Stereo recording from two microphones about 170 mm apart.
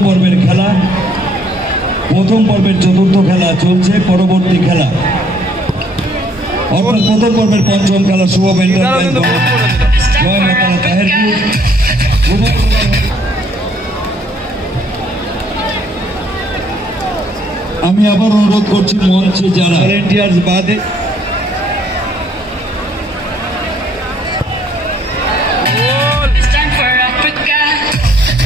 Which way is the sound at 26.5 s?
65° right (ahead or behind).